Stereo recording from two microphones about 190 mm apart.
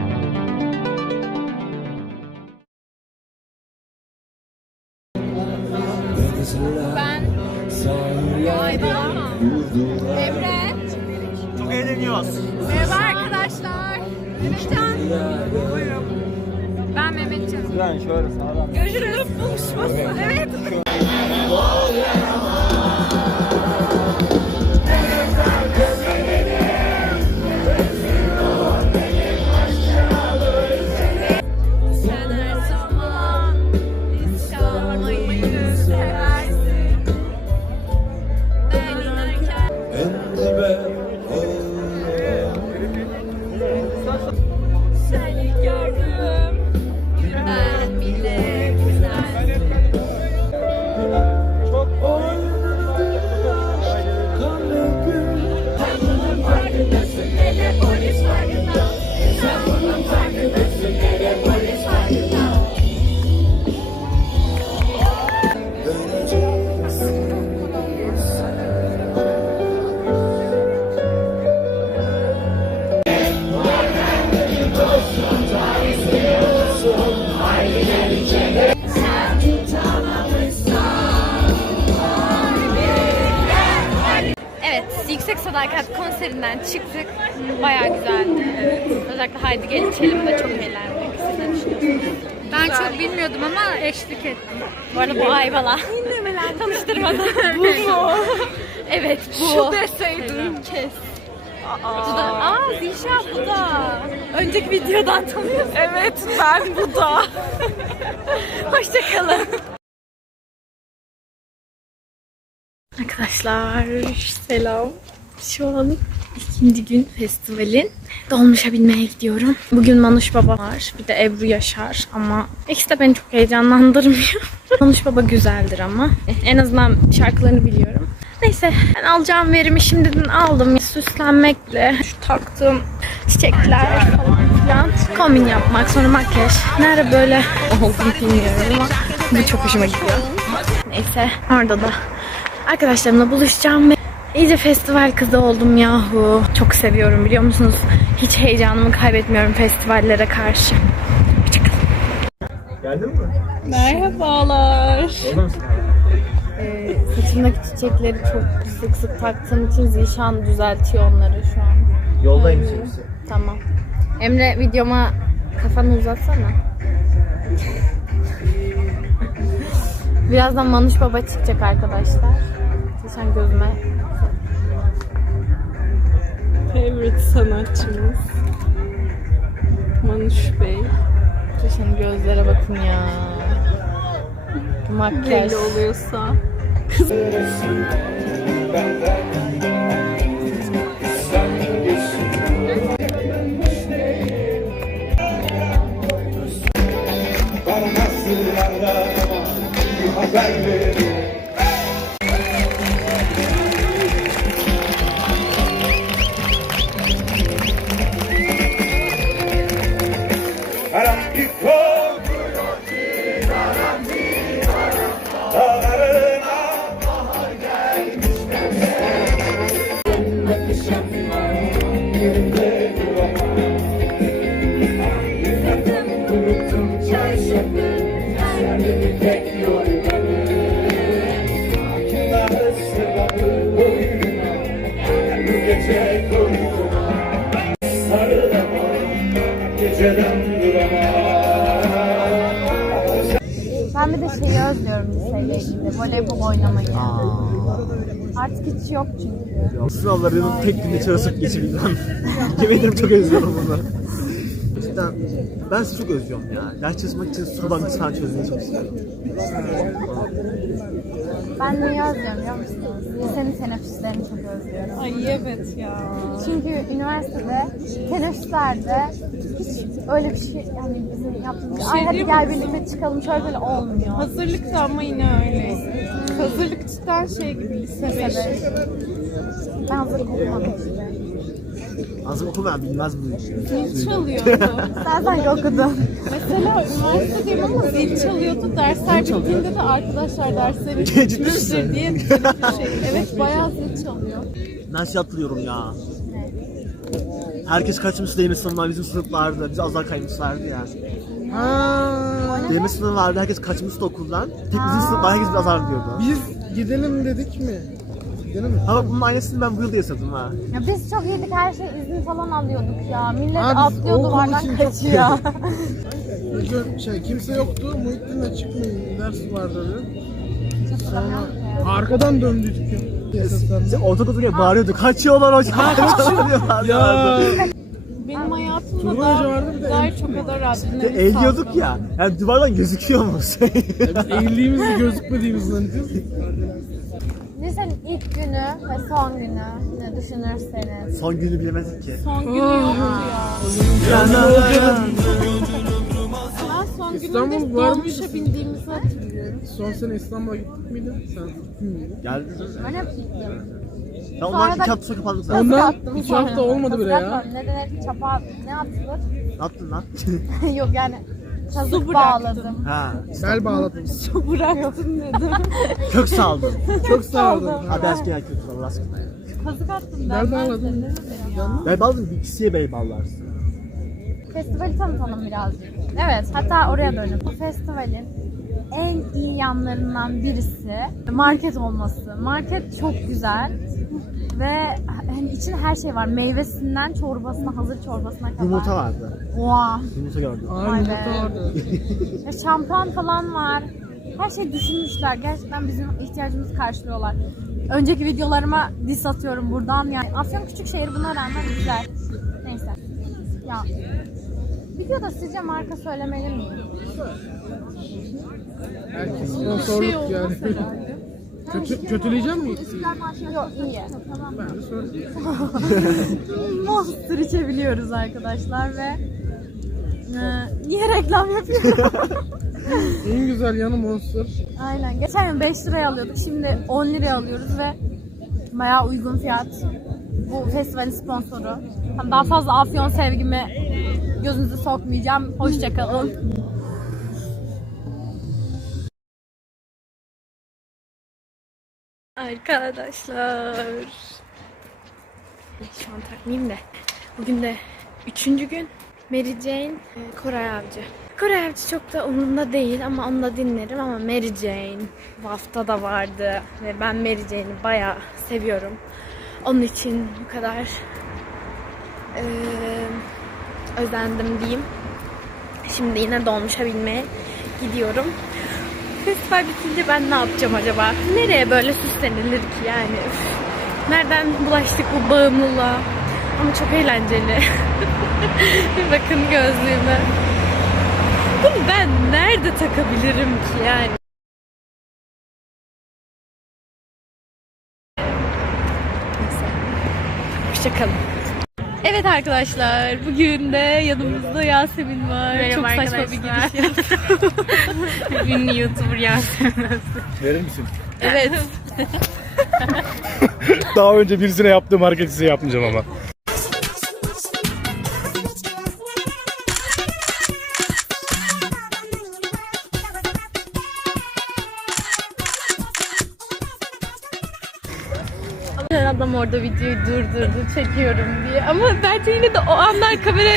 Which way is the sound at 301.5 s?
5° left (ahead or behind).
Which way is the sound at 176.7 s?
30° left (ahead or behind).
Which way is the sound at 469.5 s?
5° left (ahead or behind).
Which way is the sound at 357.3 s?
15° right (ahead or behind).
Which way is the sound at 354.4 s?
15° left (ahead or behind).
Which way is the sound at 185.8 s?
10° left (ahead or behind).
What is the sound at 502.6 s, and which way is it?
Speech, centre (ahead or behind).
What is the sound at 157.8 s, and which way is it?
Speech, 10° right (ahead or behind).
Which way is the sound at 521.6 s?
5° right (ahead or behind).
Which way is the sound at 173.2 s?
15° right (ahead or behind).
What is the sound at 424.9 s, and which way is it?
A woman's voice, 15° right (ahead or behind).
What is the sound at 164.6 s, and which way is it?
Speech, 5° right (ahead or behind).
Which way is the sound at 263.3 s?
15° right (ahead or behind).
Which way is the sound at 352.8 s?
15° right (ahead or behind).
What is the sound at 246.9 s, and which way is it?
Speech, 15° left (ahead or behind).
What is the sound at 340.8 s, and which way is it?
A man's voice, 15° left (ahead or behind).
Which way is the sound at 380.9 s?
15° right (ahead or behind).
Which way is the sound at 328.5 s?
30° left (ahead or behind).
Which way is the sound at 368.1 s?
15° left (ahead or behind).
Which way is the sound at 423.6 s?
5° left (ahead or behind).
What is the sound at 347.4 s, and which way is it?
Speech, 25° left (ahead or behind).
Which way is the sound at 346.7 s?
30° left (ahead or behind).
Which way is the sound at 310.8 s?
15° right (ahead or behind).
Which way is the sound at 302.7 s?
15° left (ahead or behind).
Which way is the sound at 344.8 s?
15° left (ahead or behind).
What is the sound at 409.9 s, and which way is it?
A woman's voice, 30° left (ahead or behind).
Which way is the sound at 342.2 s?
30° left (ahead or behind).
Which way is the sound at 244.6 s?
15° right (ahead or behind).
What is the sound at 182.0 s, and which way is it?
Speech, 40° right (ahead or behind).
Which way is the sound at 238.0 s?
45° right (ahead or behind).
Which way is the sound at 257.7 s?
15° left (ahead or behind).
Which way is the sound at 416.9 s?
10° right (ahead or behind).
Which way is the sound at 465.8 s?
10° left (ahead or behind).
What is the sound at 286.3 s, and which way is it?
Speech, 30° left (ahead or behind).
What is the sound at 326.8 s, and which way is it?
Speech, centre (ahead or behind).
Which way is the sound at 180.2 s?
5° left (ahead or behind).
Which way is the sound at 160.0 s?
10° right (ahead or behind).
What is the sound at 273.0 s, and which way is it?
Speech, 15° right (ahead or behind).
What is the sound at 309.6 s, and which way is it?
Speech, 15° left (ahead or behind).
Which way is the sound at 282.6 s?
20° left (ahead or behind).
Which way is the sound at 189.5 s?
20° left (ahead or behind).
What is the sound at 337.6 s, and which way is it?
A woman's voice, 20° right (ahead or behind).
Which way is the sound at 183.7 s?
50° left (ahead or behind).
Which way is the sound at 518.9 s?
5° right (ahead or behind).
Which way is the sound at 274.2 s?
30° left (ahead or behind).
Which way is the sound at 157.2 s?
10° right (ahead or behind).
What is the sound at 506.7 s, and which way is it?
Music, centre (ahead or behind).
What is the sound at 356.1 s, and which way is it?
Speech, 5° left (ahead or behind).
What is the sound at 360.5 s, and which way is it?
Speech, 15° right (ahead or behind).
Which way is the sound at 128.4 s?
5° left (ahead or behind).